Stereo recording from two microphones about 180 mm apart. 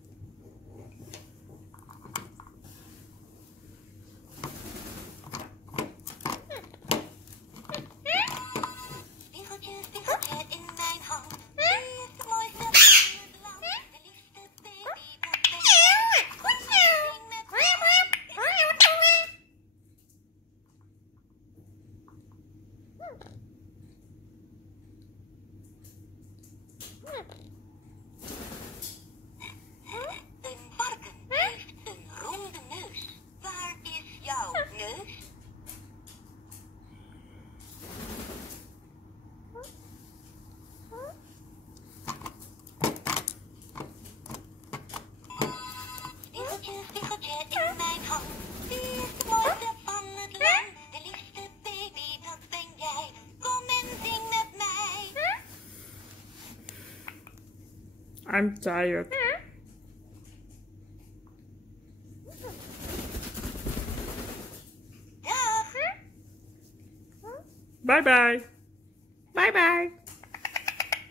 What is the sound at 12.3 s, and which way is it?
Rodents, 10° left (ahead or behind).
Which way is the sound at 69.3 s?
Centre (ahead or behind).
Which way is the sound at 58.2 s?
Centre (ahead or behind).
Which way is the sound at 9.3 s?
10° left (ahead or behind).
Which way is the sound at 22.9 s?
20° left (ahead or behind).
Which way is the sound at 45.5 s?
10° left (ahead or behind).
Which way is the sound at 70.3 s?
15° left (ahead or behind).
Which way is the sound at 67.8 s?
Centre (ahead or behind).